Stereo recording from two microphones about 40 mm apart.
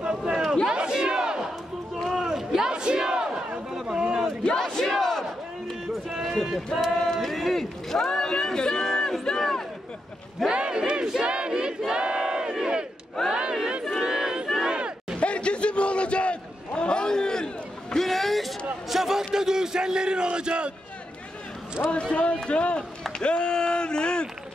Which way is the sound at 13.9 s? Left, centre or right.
Centre.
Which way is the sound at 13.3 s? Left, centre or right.
Right.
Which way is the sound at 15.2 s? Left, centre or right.
Left.